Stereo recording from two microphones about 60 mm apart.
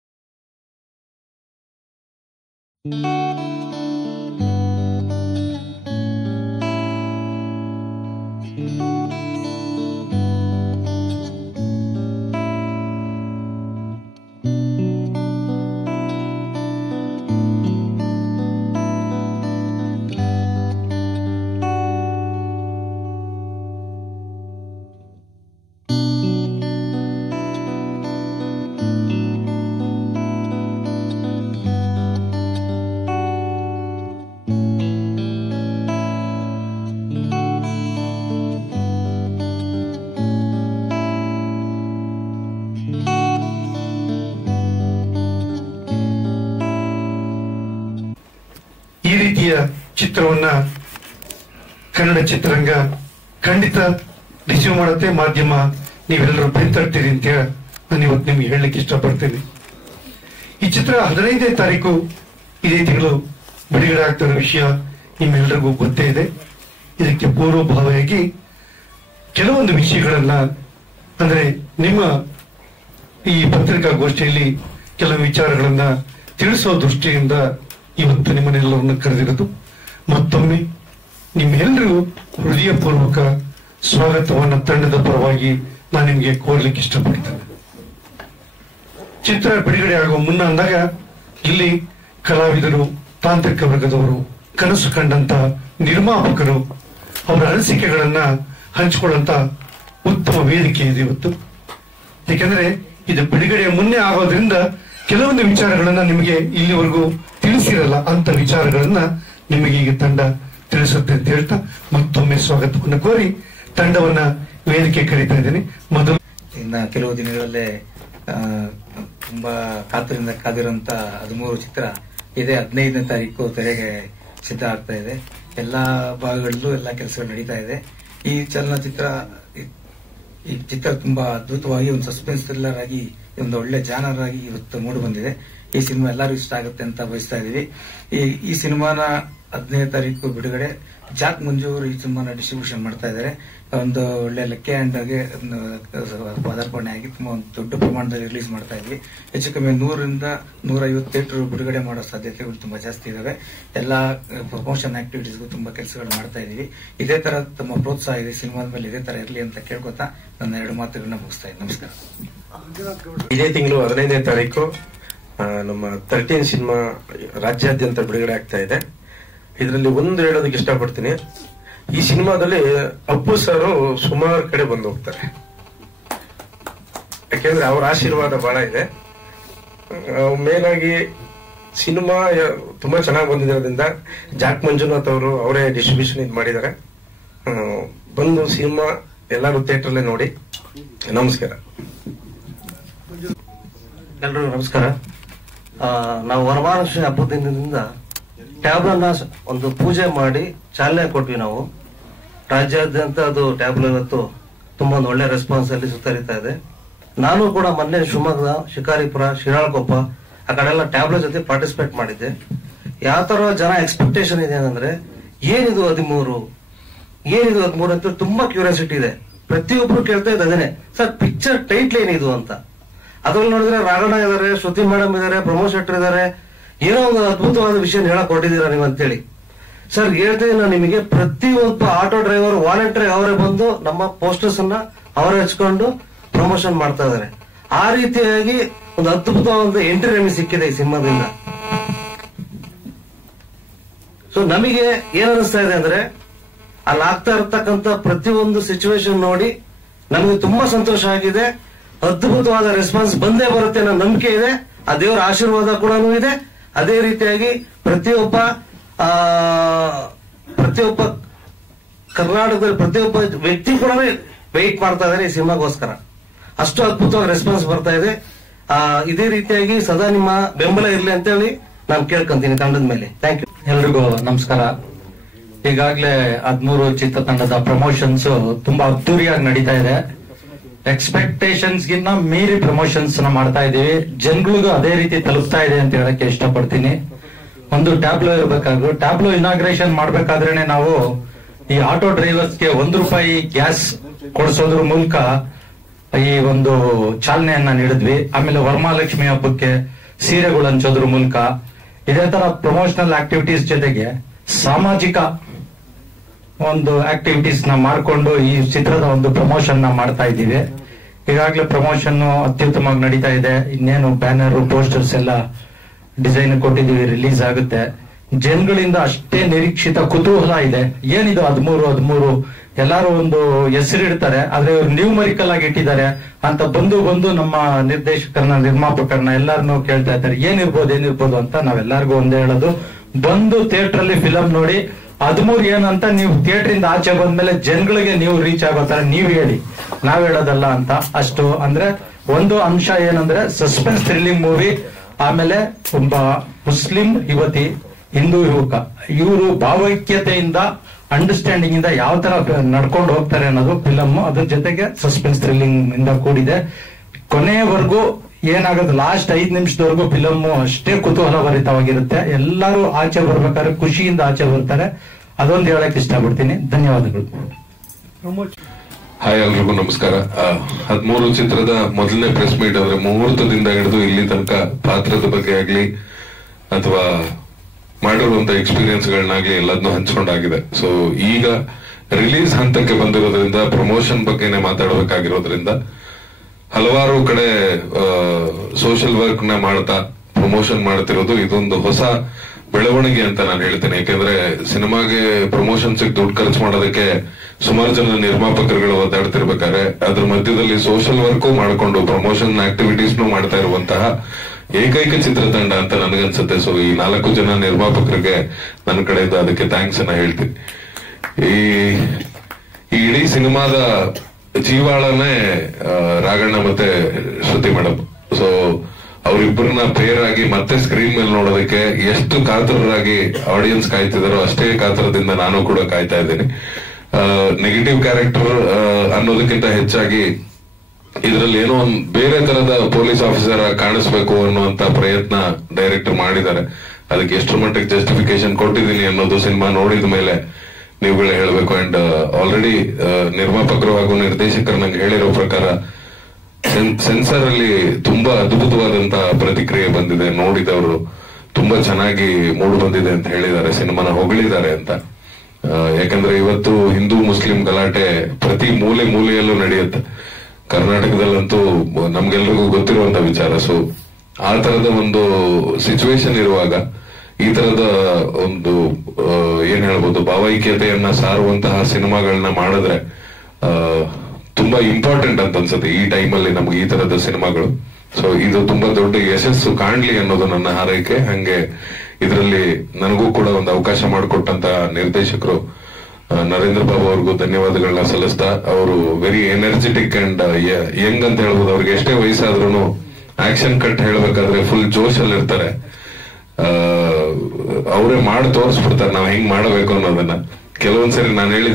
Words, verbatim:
ಈ ರೀತಿಯ ಚಿತ್ರವನ್ನ ಕನ್ನಡ ಚಿತ್ರರಂಗ ಖಂಡಿತ ರಿಸೀವ್ ಮಾಡುತ್ತೆ, ಮಾಧ್ಯಮ ನೀವೆಲ್ಲರೂ ಬೆಂತಡ್ತೀರಿ ಅಂತ ನಾನು ಇವತ್ತು ನಿಮ್ಗೆ ಹೇಳಲಿಕ್ಕೆ ಇಷ್ಟಪಡ್ತೇನೆ. ಈ ಚಿತ್ರ ಹದಿನೈದನೇ ತಾರೀಕು ಇದೇ ತಿಂಗಳು ಬಿಡುಗಡೆ ಆಗ್ತಿರೋ ವಿಷಯ ನಿಮ್ಮೆಲ್ಲರಿಗೂ ಗೊತ್ತೇ ಇದೆ. ಇದಕ್ಕೆ ಪೂರ್ವಭಾವಿಯಾಗಿ ಕೆಲವೊಂದು ವಿಷಯಗಳನ್ನ ಅಂದ್ರೆ ನಿಮ್ಮ ಈ ಪತ್ರಿಕಾಗೋಷ್ಠಿಯಲ್ಲಿ ಕೆಲವು ವಿಚಾರಗಳನ್ನ ತಿಳಿಸುವ ದೃಷ್ಟಿಯಿಂದ ಇವತ್ತು ನಿಮ್ಮನ್ನೆಲ್ಲರನ್ನು ಕರೆದಿರೋದು. ಮತ್ತೊಮ್ಮೆ ನಿಮ್ಮೆಲ್ಲರಿಗೂ ಹೃದಯಪೂರ್ವಕ ಸ್ವಾಗತವನ್ನು ತಂಡದ ಪರವಾಗಿ ನಾನು ನಿಮ್ಗೆ ಕೋರ್ಲಿಕ್ಕೆ ಇಷ್ಟಪಡ್ತೇನೆ. ಚಿತ್ರ ಬಿಡುಗಡೆ ಆಗುವ ಮುನ್ನ ಅಂದಾಗ ಇಲ್ಲಿ ಕಲಾವಿದರು, ತಾಂತ್ರಿಕ ವರ್ಗದವರು, ಕನಸು ಕಂಡಂತ ನಿರ್ಮಾಪಕರು ಅವರ ಅನಿಸಿಕೆಗಳನ್ನ ಹಂಚಿಕೊಳ್ಳುವಂತ ಉತ್ತಮ ವೇದಿಕೆ ಇದೆ ಇವತ್ತು. ಯಾಕೆಂದ್ರೆ ಇದು ಬಿಡುಗಡೆಯ ಮುನ್ನೆ ಆಗೋದ್ರಿಂದ ಕೆಲವೊಂದು ವಿಚಾರಗಳನ್ನ ನಿಮಗೆ ಇಲ್ಲಿವರೆಗೂ ತಿಳಿಸಿರಲ್ಲ, ಅಂತ ವಿಚಾರಗಳನ್ನ ನಿಮಗೆ ಈಗ ತಂಡ ತಿಳಿಸುತ್ತೆ ಅಂತ ಹೇಳ್ತಾ ಮತ್ತೊಮ್ಮೆ ಸ್ವಾಗತವನ್ನು ಕೋರಿ ತಂಡವನ್ನ ವೇದಿಕೆ ಕರೀತಾ ಇದ್ದೇನೆ. ಮೊದಲು ಇನ್ನ ಕೆಲವು ದಿನಗಳಲ್ಲೇ ತುಂಬಾ ಕಾತುರಿಂದ ಕಾದಿರುವಂತ ಹದಿಮೂರು ಚಿತ್ರ ಇದೇ ಹದಿನೈದನೇ ತಾರೀಕು ತೆರೆಗೆ ಸಿದ್ಧ ಆಗ್ತಾ ಇದೆ. ಎಲ್ಲಾ ಭಾಗಗಳಲ್ಲೂ ಎಲ್ಲಾ ಕೆಲಸಗಳು ನಡೀತಾ ಇದೆ. ಈ ಚಲನಚಿತ್ರ ಈ ಚಿತ್ರ ತುಂಬಾ ಅದ್ಭುತವಾಗಿ ಒಂದು ಸಸ್ಪೆನ್ಸ್ ಥ್ರಿಲ್ಲರ್ ಆಗಿ ಒಂದು ಒಳ್ಳೆ ಜಾನರ್ ಆಗಿ ಇವತ್ತು ಮೂಡಿ ಬಂದಿದೆ. ಈ ಸಿನಿಮಾ ಎಲ್ಲರೂ ಇಷ್ಟ ಆಗುತ್ತೆ ಅಂತ ಬಯಸ್ತಾ ಇದೀವಿ. ಈ ಈ ಸಿನಿಮಾನ ಹದಿನೈದು ತಾರೀಕು ಬಿಡುಗಡೆ. ಜಾಕ್ ಮಂಜು ಅವರು ಈ ಸಿನಿಮಾನ ಡಿಸ್ಟ್ರಿಬ್ಯೂಷನ್ ಮಾಡ್ತಾ ಇದ್ದಾರೆ. ಒಂದು ಒಳ್ಳೆ ಲೆಕ್ಕ ಅಂದಾಗೆ ಪದಾರ್ಪಣೆ ಆಗಿ ತುಂಬಾ ಒಂದು ದೊಡ್ಡ ಪ್ರಮಾಣದಲ್ಲಿ ರಿಲೀಸ್ ಮಾಡ್ತಾ ಇದ್ವಿ. ಹೆಚ್ಚು ಕಮ್ಮಿ ನೂರರಿಂದ ನೂರ ಐವತ್ತು ಥಿಯೇಟರ್ ಬಿಡುಗಡೆ ಮಾಡೋ ಸಾಧ್ಯತೆಗಳು ತುಂಬಾ ಜಾಸ್ತಿ ಇದಾವೆ. ಎಲ್ಲಾ ಪ್ರಮೋಷನ್ ಆಕ್ಟಿವಿಟೀಸ್ಗೂ ತುಂಬಾ ಕೆಲಸಗಳು ಮಾಡ್ತಾ ಇದೀವಿ. ಇದೇ ತರ ತಮ್ಮ ಪ್ರೋತ್ಸಾಹ ಇದೆ ಸಿನಿಮಾದ ಮೇಲೆ ಇದೇ ತರ ಇರಲಿ ಅಂತ ಕೇಳ್ಕೊತಾ ನನ್ನ ಎರಡು ಮಾತುಗಳನ್ನ ಮುಗಿಸ್ತಾ ಇದ್ದೀನಿ. ನಮಸ್ಕಾರ. ಇದೇ ತಿಂಗಳು ಹದಿನೈದನೇ ತಾರೀಕು ನಮ್ಮ ತರ್ಟೀನ್ ಸಿನಿಮಾ ರಾಜ್ಯಾದ್ಯಂತ ಬಿಡುಗಡೆ ಆಗ್ತಾ ಇದೆ. ಇದರಲ್ಲಿ ಒಂದು ಹೇಳೋದಕ್ಕೆ ಇಷ್ಟಪಡ್ತೀನಿ, ಈ ಸಿನಿಮಾದಲ್ಲಿ ಅಪ್ಪು ಸರ್ ಸುಮಾರು ಕಡೆ ಬಂದು ಹೋಗ್ತಾರೆ. ಯಾಕೆಂದ್ರೆ ಅವರ ಆಶೀರ್ವಾದ ಬಹಳ ಇದೆ. ಮೇನ್ ಆಗಿ ಸಿನಿಮಾ ತುಂಬಾ ಚೆನ್ನಾಗಿ ಬಂದಿರೋದ್ರಿಂದ ಜಾಕ್ ಮಂಜುನಾಥ್ ಅವರು ಅವರೇ ಡಿಸ್ಟ್ರಿಬ್ಯೂಷನ್ ಇದು ಮಾಡಿದ್ದಾರೆ. ಬಂದು ಸಿನಿಮಾ ಎಲ್ಲರೂ ಥಿಯೇಟರ್ಲೇ ನೋಡಿ. ನಮಸ್ಕಾರ. ಎಲ್ರಿಗೂ ನಮಸ್ಕಾರ. ನಾವು ವರಮಹಾಲಕ್ಷ್ಮಿ ಹಬ್ಬದ ದಿನದಿಂದ ಟ್ಯಾಬ್ಲನ್ನ ಒಂದು ಪೂಜೆ ಮಾಡಿ ಚಾಲನೆ ಕೊಟ್ವಿ. ನಾವು ರಾಜ್ಯಾದ್ಯಂತ ಅದು ಟ್ಯಾಬ್ಲ್ ಇವತ್ತು ತುಂಬಾ ಒಂದು ಒಳ್ಳೆ ರೆಸ್ಪಾನ್ಸ್ ಅಲ್ಲಿ ಸುತ್ತರಿತಾ ಇದೆ. ನಾನು ಕೂಡ ಮೊನ್ನೆ ಶಿವಮೊಗ್ಗ, ಶಿಕಾರಿಪುರ, ಶಿರಾಳಕೊಪ್ಪ ಆ ಕಡೆ ಎಲ್ಲ ಟ್ಯಾಬ್ಲ ಜೊತೆ ಪಾರ್ಟಿಸಿಪೇಟ್ ಮಾಡಿದ್ದೆ. ಯಾವ ತರ ಜನ ಎಕ್ಸ್ಪೆಕ್ಟೇಷನ್ ಇದೆ ಅಂದ್ರೆ ಏನಿದು ಹದಿಮೂರು ಏನಿದು ಹದಿಮೂರು ಅಂತ ತುಂಬಾ ಕ್ಯೂರಿಯಾಸಿಟಿ ಇದೆ. ಪ್ರತಿಯೊಬ್ರು ಕೇಳ್ತಾ ಇದ್ದ ಅದೇನೆ, ಸರ್ ಪಿಕ್ಚರ್ ಟೈಟ್ಲ್ ಏನಿದು ಅಂತ. ಅದ್ರಲ್ಲಿ ನೋಡಿದ್ರೆ ರಾಘಣ್ಣ ಇದಾರೆ, ಶ್ರುತಿ ಮೇಡಮ್ ಇದಾರೆ, ಪ್ರಮೋದ್ ಶೆಟ್ಟರ್ ಇದಾರೆ, ಏನೋ ಒಂದು ಅದ್ಭುತವಾದ ವಿಷಯ ಹೇಳಕ್ ಹೊರಟಿದ್ದೀರಾ ನೀವು ಅಂತೇಳಿ. ಸರ್ ಹೇಳ್ತೀನಿ ನಾನು ನಿಮಗೆ, ಪ್ರತಿಯೊಬ್ಬ ಆಟೋ ಡ್ರೈವರ್ ವಾಲಂಟರಿ ಅವರೇ ಬಂದು ನಮ್ಮ ಪೋಸ್ಟರ್ಸ್ ಅನ್ನ ಅವರೇ ಹಚ್ಕೊಂಡು ಪ್ರಮೋಷನ್ ಮಾಡ್ತಾ ಇದಾರೆ. ಆ ರೀತಿಯಾಗಿ ಒಂದು ಅದ್ಭುತವಾದ ಎಂಟ್ರಿ ನಮಗೆ ಸಿಕ್ಕಿದೆ ಈ ಸಿನಿಮಾದಿಂದ. ಸೊ ನಮಗೆ ಏನನ್ನಿಸ್ತಾ ಇದೆ ಅಂದ್ರೆ ಅಲ್ಲಿ ಆಗ್ತಾ ಇರತಕ್ಕಂತ ಪ್ರತಿಯೊಂದು ಸಿಚುವೇಶನ್ ನೋಡಿ ನಮಗೆ ತುಂಬಾ ಸಂತೋಷ ಆಗಿದೆ. ಅದ್ಭುತವಾದ ರೆಸ್ಪಾನ್ಸ್ ಬಂದೇ ಬರುತ್ತೆ ಅನ್ನೋ ನಂಬಿಕೆ ಇದೆ. ಆ ದೇವರ ಆಶೀರ್ವಾದ ಕೂಡ ಇದೆ. ಅದೇ ರೀತಿಯಾಗಿ ಪ್ರತಿಯೊಬ್ಬ ಆ ಪ್ರತಿಯೊಬ್ಬ ಕರ್ನಾಟಕದಲ್ಲಿ ಪ್ರತಿಯೊಬ್ಬ ವ್ಯಕ್ತಿ ಕೂಡ ವೆಯ್ಟ್ ಮಾಡ್ತಾ ಇದ್ದಾರೆ ಈ ಸಿನಿಮಾಗೋಸ್ಕರ. ಅಷ್ಟು ಅದ್ಭುತವಾದ ರೆಸ್ಪಾನ್ಸ್ ಬರ್ತಾ ಇದೆ. ಆ ಇದೇ ರೀತಿಯಾಗಿ ಸದಾ ನಿಮ್ಮ ಬೆಂಬಲ ಇರಲಿ ಅಂತ ಹೇಳಿ ನಾನು ಕೇಳ್ಕೊಂತೀನಿ ತಂಡದ ಮೇಲೆ. Thank you. ಎಲ್ರಿಗೂ ನಮಸ್ಕಾರ. ಈಗಾಗಲೇ ಹದಿಮೂರು ಚಿತ್ರತಂಡದ ಪ್ರಮೋಷನ್ಸ್ ತುಂಬಾ ಅದ್ದೂರಿಯಾಗಿ ನಡೀತಾ ಇದೆ. ಎಕ್ಸ್ಪೆಕ್ಟೇಷನ್ಸ್ ಗಿನ್ನ ಮೀರಿ ಪ್ರಮೋಷನ್ಸ್ ಮಾಡ್ತಾ ಇದೀವಿ. ಜನಗಳಿಗೂ ಅದೇ ರೀತಿ ತಲುಪ್ತಾ ಇದೆ ಅಂತ ಹೇಳಕ್ಕೆ ಇಷ್ಟಪಡ್ತೀನಿ. ಒಂದು ಟ್ಯಾಬ್ಲೋ ಇರಬೇಕಾದ್ರು ಟ್ಯಾಬ್ಲೋ ಇನಾಗ್ರೇಷನ್ ಮಾಡ್ಬೇಕಾದ್ರೇನೆ ನಾವು ಈ ಆಟೋ ಡ್ರೈವರ್ಸ್ಗೆ ಒಂದು ರೂಪಾಯಿ ಗ್ಯಾಸ್ ಕೊಡಿಸೋದ್ರ ಮೂಲಕ ಈ ಒಂದು ಚಾಲನೆಯನ್ನ ನೀಡಿದ್ವಿ. ಆಮೇಲೆ ವರಮಹಾಲಕ್ಷ್ಮಿ ಹಬ್ಬಕ್ಕೆ ಸೀರೆಗಳು ಹಂಚೋದ್ರ ಮೂಲಕ ಇದೇ ತರ ಪ್ರಮೋಷನಲ್ ಆಕ್ಟಿವಿಟೀಸ್ ಜೊತೆಗೆ ಸಾಮಾಜಿಕ ಒಂದು ಆಕ್ಟಿವಿಟೀಸ್ ನ ಮಾಡಿಕೊಂಡು ಈ ಚಿತ್ರದ ಒಂದು ಪ್ರಮೋಷನ್ ನ ಮಾಡ್ತಾ ಇದ್ದೀವಿ. ಈಗಾಗಲೇ ಪ್ರಮೋಷನ್ ಅತ್ಯುತ್ತಮವಾಗಿ ನಡೀತಾ ಇದೆ. ಇನ್ನೇನು ಬ್ಯಾನರ್ ಪೋಸ್ಟರ್ಸ್ ಎಲ್ಲ ಡಿಸೈನ್ ಕೊಟ್ಟಿದ್ದೀವಿ, ರಿಲೀಸ್ ಆಗುತ್ತೆ. ಜನಗಳಿಂದ ಅಷ್ಟೇ ನಿರೀಕ್ಷಿತ ಕುತೂಹಲ ಇದೆ. ಏನಿದು ಹದಿಮೂರು ಹದಿಮೂರು ಎಲ್ಲಾರು ಒಂದು ಹೆಸರಿಡ್ತಾರೆ, ಆದ್ರೆ ಇವ್ರು ನ್ಯೂಮರಿಕಲ್ ಆಗಿ ಇಟ್ಟಿದ್ದಾರೆ ಅಂತ ಬಂದು ಬಂದು ನಮ್ಮ ನಿರ್ದೇಶಕರನ್ನ ನಿರ್ಮಾಪಕರನ್ನ ಎಲ್ಲಾರನ್ನೂ ಕೇಳ್ತಾ ಇದ್ದಾರೆ ಏನಿರ್ಬೋದು ಏನಿರ್ಬೋದು ಅಂತ. ನಾವೆಲ್ಲರಿಗೂ ಒಂದೇ ಹೇಳೋದು, ಬಂದು ಥಿಯೇಟರ್ ಅಲ್ಲಿ ಫಿಲಂ ನೋಡಿ ಹದಿಮೂರು ಏನಂತ ನೀವು ಥಿಯೇಟರ್ ಇಂದ ಆಚೆ ಬಂದ್ಮೇಲೆ ಜನಗಳಿಗೆ ನೀವು ರೀಚ್ ಆಗೋ ತರ ನೀವ್ ಹೇಳಿ, ನಾವ್ ಹೇಳೋದಲ್ಲ ಅಂತ. ಅಷ್ಟು ಅಂದ್ರೆ ಒಂದು ಅಂಶ ಏನಂದ್ರೆ ಸಸ್ಪೆನ್ಸ್ ಥ್ರಿಲ್ಲಿಂಗ್ ಮೂವಿ. ಆಮೇಲೆ ಒಬ್ಬ ಮುಸ್ಲಿಂ ಯುವತಿ, ಹಿಂದೂ ಯುವಕ, ಇವರು ಭಾವೈಕ್ಯತೆಯಿಂದ ಅಂಡರ್ಸ್ಟ್ಯಾಂಡಿಂಗ್ ಇಂದ ಯಾವ ತರ ನಡ್ಕೊಂಡು ಹೋಗ್ತಾರೆ ಅನ್ನೋದು ಫಿಲಮ್. ಅದ್ರ ಜೊತೆಗೆ ಸಸ್ಪೆನ್ಸ್ ಥ್ರಿಲ್ಲಿಂಗ್ ಇಂದ ಕೂಡಿದೆ. ಕೊನೆಯವರೆಗೂ ಏನಾಗುತ್ತೆ, ಲಾಸ್ಟ್ ಐದ್ ನಿಮಿಷದವರೆಗೂ ಫಿಲಮ್ ಅಷ್ಟೇ ಕುತೂಹಲ ಭರಿತವಾಗಿರುತ್ತೆ. ಎಲ್ಲರೂ ಆಚೆ ಬರ್ಬೇಕಾದ್ರೆ ಖುಷಿಯಿಂದ ಆಚೆ ಬರ್ತಾರೆ. ಅದೊಂದು ಹೇಳಕ್ ಇಷ್ಟಪಡ್ತೀನಿ. ಧನ್ಯವಾದಗಳು. ಹಾಯ್, ಎಲ್ರಿಗೂ ನಮಸ್ಕಾರ. ಹದಿಮೂರು ಚಿತ್ರದ ಮೊದಲನೇ ಪ್ರೆಸ್ ಮೀಟ್ ಅಂದ್ರೆ ಮುಹೂರ್ತದಿಂದ ಹಿಡಿದು ಇಲ್ಲಿ ತನಕ ಪಾತ್ರದ ಬಗ್ಗೆ ಆಗ್ಲಿ ಅಥವಾ ಮಾಡಿರುವಂತ ಎಕ್ಸ್ಪೀರಿಯನ್ಸ್ ಗಳನ್ನಾಗ್ಲಿ ಎಲ್ಲದನ್ನೂ ಹಂಚ್ಕೊಂಡಾಗಿದೆ. ಸೊ ಈಗ ರಿಲೀಸ್ ಹಂತಕ್ಕೆ ಬಂದಿರೋದ್ರಿಂದ ಪ್ರಮೋಷನ್ ಬಗ್ಗೆನೆ ಮಾತಾಡಬೇಕಾಗಿರೋದ್ರಿಂದ ಹಲವಾರು ಕಡೆ ಸೋಷಿಯಲ್ ವರ್ಕ್ ನ ಮಾಡ್ತಾ ಪ್ರಮೋಷನ್ ಮಾಡ್ತಿರೋದು ಇದೊಂದು ಹೊಸ ಬೆಳವಣಿಗೆ ಅಂತ ನಾನು ಹೇಳ್ತೇನೆ. ಯಾಕೆಂದ್ರೆ ಸಿನಿಮಾಗೆ ಪ್ರಮೋಷನ್ಸ್ ದುಡ್ಡು ಖರ್ಚು ಮಾಡೋದಕ್ಕೆ ಸುಮಾರು ಜನ ನಿರ್ಮಾಪಕರುಗಳು ಒದ್ದಾಡ್ತಿರ್ಬೇಕಾದ್ರೆ ಅದ್ರ ಮಧ್ಯದಲ್ಲಿ ಸೋಷಿಯಲ್ ವರ್ಕ್ ಮಾಡ್ಕೊಂಡು ಪ್ರಮೋಷನ್ ಆಕ್ಟಿವಿಟೀಸ್ ಮಾಡ್ತಾ ಇರುವಂತಹ ಏಕೈಕ ಚಿತ್ರತಂಡ ಅಂತ ನನಗನ್ಸುತ್ತೆ. ಸೊ ಈ ನಾಲ್ಕು ಜನ ನಿರ್ಮಾಪಕರಿಗೆ ನನ್ನ ಕಡೆಯಿಂದ ಅದಕ್ಕೆ ಥ್ಯಾಂಕ್ಸ್ ಅನ್ನ ಹೇಳ್ತೀನಿ. ಈ ಇಡೀ ಸಿನಿಮಾದ ಜೀವಾಳನೇ ರಾಘಣ್ಣ ಮತ್ತೆ ಶ್ರುತಿ ಮೇಡಮ್. ಸೊ ಅವರಿಬ್ಬರನ್ನ ಪೇರ್ ಆಗಿ ಮತ್ತೆ ಸ್ಕ್ರೀನ್ ಮೇಲೆ ನೋಡೋದಕ್ಕೆ ಎಷ್ಟು ಕಾತರರಾಗಿ ಆಡಿಯನ್ಸ್ ಕಾಯ್ತಿದಾರೋ ಅಷ್ಟೇ ಕಾತರದಿಂದ ನಾನು ಕೂಡ ಕಾಯ್ತಾ ಇದ್ದೀನಿ. ನೆಗೆಟಿವ್ ಕ್ಯಾರೆಕ್ಟರ್ ಅನ್ನೋದಕ್ಕಿಂತ ಹೆಚ್ಚಾಗಿ ಇದರಲ್ಲಿ ಏನೋ ಒಂದು ಬೇರೆ ತರದ ಪೊಲೀಸ್ ಆಫೀಸರ್ ಕಾಣಿಸ್ಬೇಕು ಅನ್ನುವಂತ ಪ್ರಯತ್ನ ಡೈರೆಕ್ಟರ್ ಮಾಡಿದ್ದಾರೆ. ಅದಕ್ಕೆ ಎಷ್ಟು ಮಟ್ಟಿಗೆ ಜಸ್ಟಿಫಿಕೇಶನ್ ಕೊಟ್ಟಿದ್ದೀನಿ ಅನ್ನೋದು ಸಿನಿಮಾ ನೋಡಿದ ಮೇಲೆ ನೀವುಗಳೇ ಹೇಳಬೇಕು. ಅಂಡ್ ಆಲ್ರೆಡಿ ನಿರ್ಮಾಪಕರು ಹಾಗೂ ನಿರ್ದೇಶಕರು ನಂಗೆ ಹೇಳಿರೋ ಪ್ರಕಾರ ಸೆನ್ಸರ್ ಅಲ್ಲಿ ತುಂಬಾ ಅದ್ಭುತವಾದಂತಹ ಪ್ರತಿಕ್ರಿಯೆ ಬಂದಿದೆ. ನೋಡಿದವರು ತುಂಬಾ ಚೆನ್ನಾಗಿ ಮೂಡ್ ಬಂದಿದೆ ಅಂತ ಹೇಳಿದ್ದಾರೆ, ಸಿನಿಮಾನ ಹೊಗಳಿದ್ದಾರೆ ಅಂತ. ಯಾಕಂದ್ರೆ ಇವತ್ತು ಹಿಂದೂ ಮುಸ್ಲಿಂ ಗಲಾಟೆ ಪ್ರತಿ ಮೂಲೆ ಮೂಲೆಯಲ್ಲೂ ನಡೆಯುತ್ತೆ. ಕರ್ನಾಟಕದಲ್ಲಂತೂ ನಮ್ಗೆಲ್ರಿಗೂ ಗೊತ್ತಿರುವಂತ ವಿಚಾರ. ಸೊ ಆ ತರದ ಒಂದು ಸಿಚುವೇಶನ್ ಇರುವಾಗ ಈ ತರದ ಒಂದು ಏನ್ ಹೇಳ್ಬೋದು ಭಾವೈಕ್ಯತೆಯನ್ನ ಸಾರುವಂತಹ ಸಿನಿಮಾಗಳನ್ನ ಮಾಡಿದ್ರೆ ತುಂಬಾ ಇಂಪಾರ್ಟೆಂಟ್ ಅಂತ ಅನ್ಸುತ್ತೆ ಈ ಟೈಮಲ್ಲಿ ನಮ್ಗೆ ಈ ತರದ ಸಿನಿಮಾಗಳು. ಸೊ ಇದು ತುಂಬಾ ದೊಡ್ಡ ಯಶಸ್ಸು ಕಾಣ್ಲಿ ಅನ್ನೋದು ನನ್ನ ಹಾರೈಕೆ. ಹಂಗೆ ಇದರಲ್ಲಿ ನನಗೂ ಕೂಡ ಒಂದು ಅವಕಾಶ ಮಾಡಿಕೊಟ್ಟಂತ ನಿರ್ದೇಶಕರು ನರೇಂದ್ರ ಬಾಬು ಅವ್ರಿಗೂ ಧನ್ಯವಾದಗಳನ್ನ ಸಲ್ಲಿಸ್ತಾ, ಅವರು ವೆರಿ ಎನರ್ಜೆಟಿಕ್ ಅಂಡ್ ಯಂಗ್ ಅಂತ ಹೇಳ್ಬೋದು. ಅವ್ರಿಗೆ ಎಷ್ಟೇ ವಯಸ್ಸಾದ್ರೂ ಆಕ್ಷನ್ ಕಟ್ ಹೇಳ್ಬೇಕಾದ್ರೆ ಫುಲ್ ಜೋಶ್ ಅಲ್ಲಿ ಇರ್ತಾರೆ. ಅವರೇ ಮಾಡಿ ತೋರಿಸ್ಬಿಡ್ತಾರೆ ನಾವ್ ಹೆಂಗ್ ಮಾಡಬೇಕು ಅನ್ನೋದನ್ನ. ಕೆಲವೊಂದ್ಸರಿ ನಾನು ಹೇಳಿದ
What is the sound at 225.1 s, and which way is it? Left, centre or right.
A man's voice, right.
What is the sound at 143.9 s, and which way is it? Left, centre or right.
Speech, right.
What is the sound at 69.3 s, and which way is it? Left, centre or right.
A man's voice, right.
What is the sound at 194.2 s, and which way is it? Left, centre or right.
A man's voice, right.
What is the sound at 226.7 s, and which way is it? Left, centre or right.
A man's voice, right.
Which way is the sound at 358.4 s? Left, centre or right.
Right.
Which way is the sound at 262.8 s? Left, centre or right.
Right.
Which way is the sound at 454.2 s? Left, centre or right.
Right.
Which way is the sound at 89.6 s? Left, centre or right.
Right.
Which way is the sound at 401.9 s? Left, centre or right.
Right.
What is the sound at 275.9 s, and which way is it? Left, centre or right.
A man's voice, right.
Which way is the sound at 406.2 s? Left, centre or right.
Right.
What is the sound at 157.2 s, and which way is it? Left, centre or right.
Speech, right.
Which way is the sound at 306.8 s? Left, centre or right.
Right.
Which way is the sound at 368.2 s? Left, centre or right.
Right.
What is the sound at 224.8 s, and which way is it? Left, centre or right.
A man's voice, centre.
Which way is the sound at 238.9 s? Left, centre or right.
Right.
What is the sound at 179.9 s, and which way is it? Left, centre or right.
A man's voice, right.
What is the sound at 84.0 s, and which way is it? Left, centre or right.
A man's voice, right.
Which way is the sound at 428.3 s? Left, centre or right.
Right.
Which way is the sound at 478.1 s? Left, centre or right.
Right.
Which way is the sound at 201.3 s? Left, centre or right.
Right.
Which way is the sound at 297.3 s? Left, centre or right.
Centre.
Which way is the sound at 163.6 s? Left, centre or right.
Right.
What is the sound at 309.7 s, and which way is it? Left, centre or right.
A man's voice, centre.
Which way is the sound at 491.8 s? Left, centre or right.
Right.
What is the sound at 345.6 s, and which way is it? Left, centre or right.
Speech, centre.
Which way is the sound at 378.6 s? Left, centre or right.
Right.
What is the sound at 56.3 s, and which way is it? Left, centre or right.
A man's voice, right.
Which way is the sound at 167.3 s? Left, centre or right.
Right.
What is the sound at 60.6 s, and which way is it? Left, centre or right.
A man's voice, right.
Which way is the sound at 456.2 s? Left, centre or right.
Centre.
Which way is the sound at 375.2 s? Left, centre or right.
Right.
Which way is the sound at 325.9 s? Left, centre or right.
Centre.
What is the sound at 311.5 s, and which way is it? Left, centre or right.
A man's voice, right.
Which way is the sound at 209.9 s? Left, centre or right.
Right.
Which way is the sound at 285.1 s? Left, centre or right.
Right.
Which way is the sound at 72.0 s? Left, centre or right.
Right.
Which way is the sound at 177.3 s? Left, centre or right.
Right.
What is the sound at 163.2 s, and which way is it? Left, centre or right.
Speech, right.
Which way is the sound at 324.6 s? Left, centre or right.
Right.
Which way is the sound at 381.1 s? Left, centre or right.
Right.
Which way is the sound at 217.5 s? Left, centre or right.
Right.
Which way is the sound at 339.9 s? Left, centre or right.
Right.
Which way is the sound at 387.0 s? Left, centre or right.
Right.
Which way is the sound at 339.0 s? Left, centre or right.
Right.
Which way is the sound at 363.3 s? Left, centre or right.
Centre.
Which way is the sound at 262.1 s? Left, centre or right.
Right.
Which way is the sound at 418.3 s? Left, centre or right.
Right.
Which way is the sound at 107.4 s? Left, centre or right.
Right.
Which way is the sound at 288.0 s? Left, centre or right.
Right.